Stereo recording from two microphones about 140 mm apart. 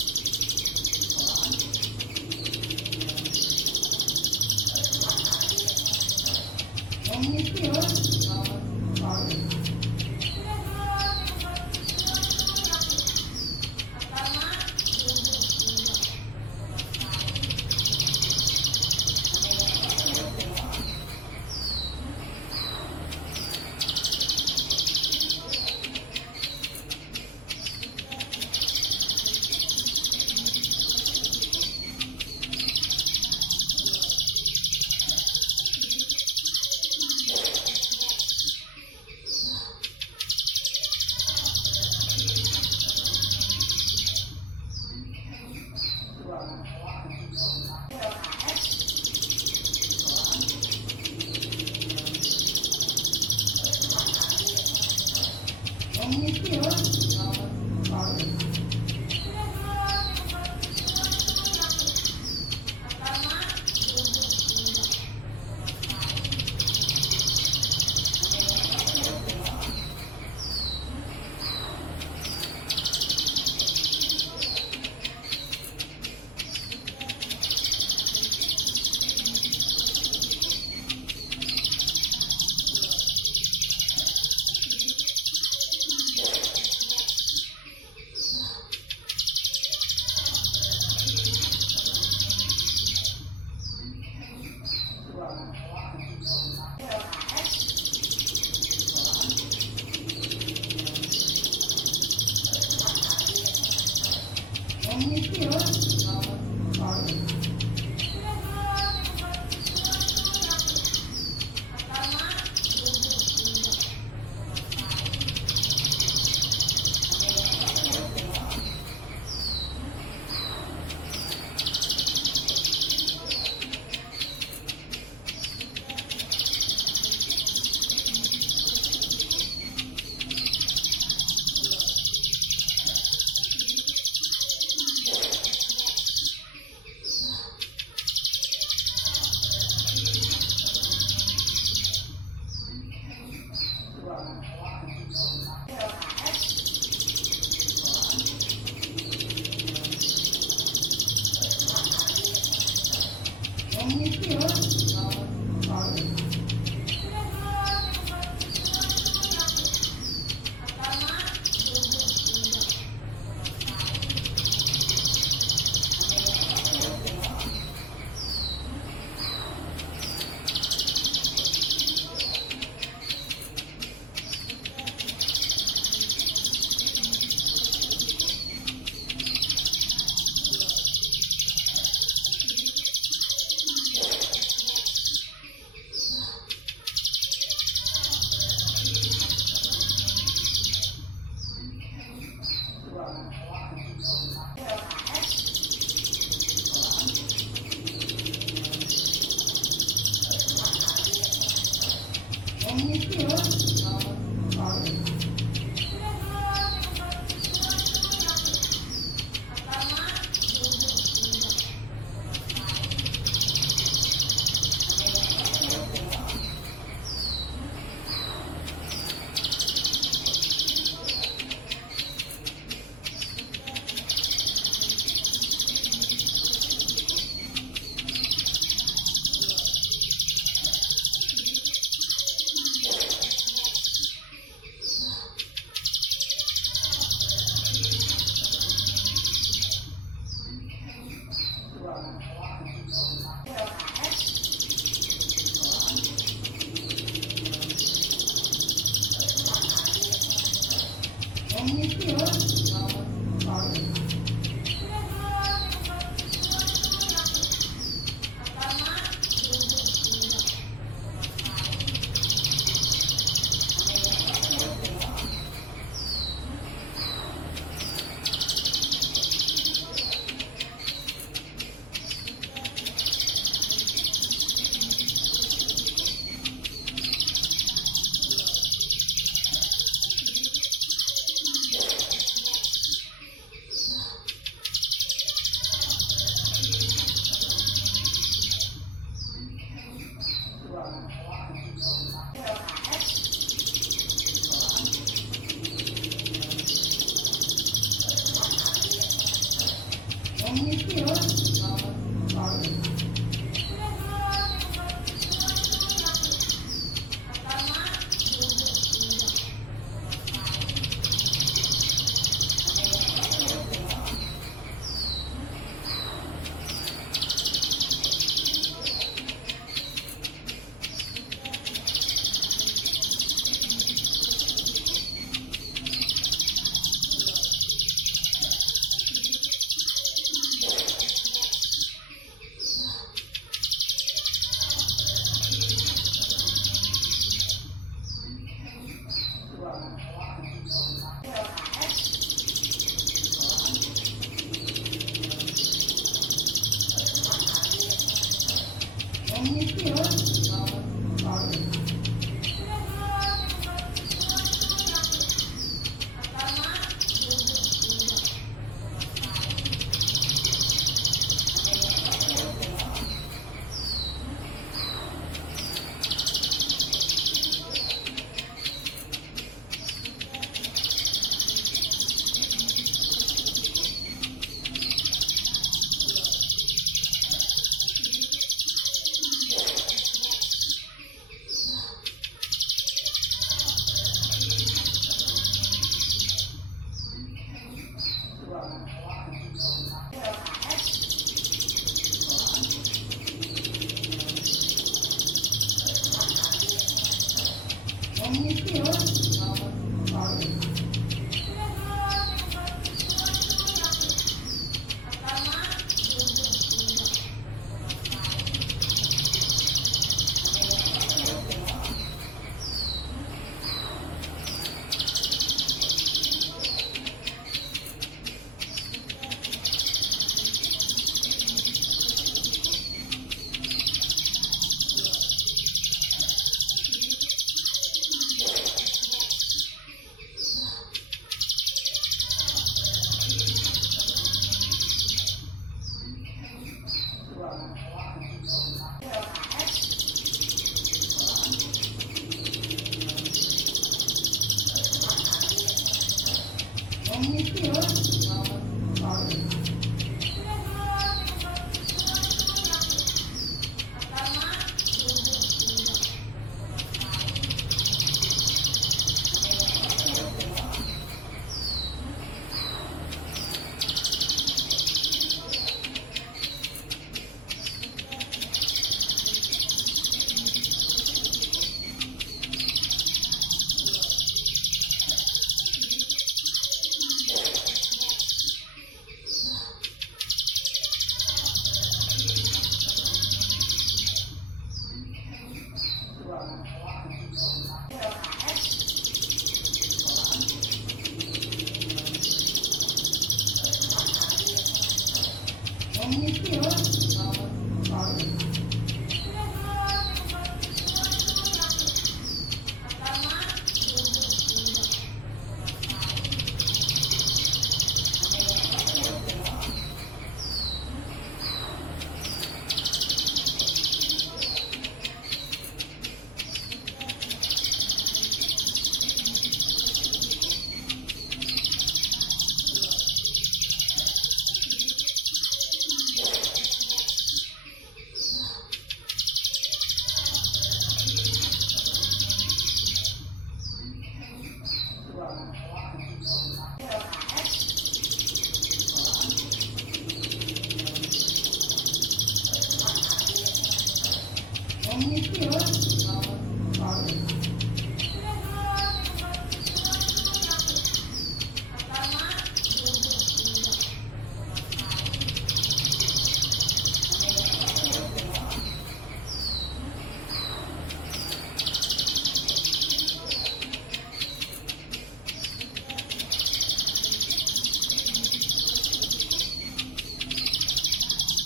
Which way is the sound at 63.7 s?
20° left (ahead or behind).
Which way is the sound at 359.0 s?
20° left (ahead or behind).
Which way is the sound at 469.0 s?
15° left (ahead or behind).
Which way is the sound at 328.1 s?
15° left (ahead or behind).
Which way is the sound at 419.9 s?
10° left (ahead or behind).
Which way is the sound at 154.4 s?
25° left (ahead or behind).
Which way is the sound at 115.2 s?
20° left (ahead or behind).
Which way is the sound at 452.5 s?
25° left (ahead or behind).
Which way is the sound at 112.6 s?
20° left (ahead or behind).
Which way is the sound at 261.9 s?
20° left (ahead or behind).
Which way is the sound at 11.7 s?
25° left (ahead or behind).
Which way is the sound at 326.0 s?
10° left (ahead or behind).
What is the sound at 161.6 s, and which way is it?
Bird, 20° left (ahead or behind).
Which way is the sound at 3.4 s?
20° left (ahead or behind).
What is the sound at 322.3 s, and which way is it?
Bird, 10° left (ahead or behind).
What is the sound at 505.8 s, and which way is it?
Bird, 20° left (ahead or behind).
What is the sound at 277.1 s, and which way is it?
Bird, 10° left (ahead or behind).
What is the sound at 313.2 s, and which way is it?
Chirp, 20° left (ahead or behind).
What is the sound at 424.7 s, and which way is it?
Bird, 10° left (ahead or behind).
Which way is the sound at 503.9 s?
20° left (ahead or behind).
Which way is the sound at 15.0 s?
20° left (ahead or behind).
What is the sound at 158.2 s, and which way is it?
Bird, 25° left (ahead or behind).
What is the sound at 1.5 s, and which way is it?
Chirp, 20° left (ahead or behind).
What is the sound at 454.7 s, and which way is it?
Bird, 20° left (ahead or behind).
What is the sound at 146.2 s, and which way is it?
Bird, 15° left (ahead or behind).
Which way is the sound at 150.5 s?
15° left (ahead or behind).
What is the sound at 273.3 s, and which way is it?
Bird, 10° left (ahead or behind).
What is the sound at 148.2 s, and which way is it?
Bird, 20° left (ahead or behind).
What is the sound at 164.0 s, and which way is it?
Bird, 20° left (ahead or behind).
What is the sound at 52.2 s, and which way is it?
Bird, 20° left (ahead or behind).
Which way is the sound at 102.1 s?
20° left (ahead or behind).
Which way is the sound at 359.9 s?
20° left (ahead or behind).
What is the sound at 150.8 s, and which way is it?
Bird, 20° left (ahead or behind).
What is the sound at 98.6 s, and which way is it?
Bird, 20° left (ahead or behind).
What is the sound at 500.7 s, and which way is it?
Bird, 25° left (ahead or behind).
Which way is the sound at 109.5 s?
25° left (ahead or behind).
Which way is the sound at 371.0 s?
15° left (ahead or behind).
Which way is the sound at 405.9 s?
20° left (ahead or behind).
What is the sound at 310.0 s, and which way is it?
Bird, 20° left (ahead or behind).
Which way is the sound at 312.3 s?
20° left (ahead or behind).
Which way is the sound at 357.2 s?
20° left (ahead or behind).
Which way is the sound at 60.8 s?
25° left (ahead or behind).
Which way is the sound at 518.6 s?
10° left (ahead or behind).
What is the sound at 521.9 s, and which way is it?
Bird, 10° left (ahead or behind).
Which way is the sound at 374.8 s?
10° left (ahead or behind).